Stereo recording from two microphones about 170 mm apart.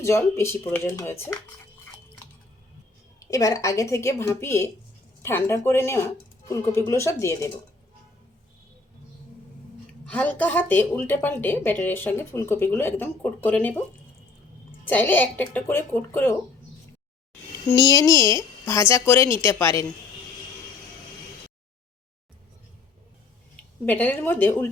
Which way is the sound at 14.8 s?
10° left (ahead or behind).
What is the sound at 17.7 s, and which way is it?
Speech, 25° left (ahead or behind).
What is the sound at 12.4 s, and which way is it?
Speech, 15° left (ahead or behind).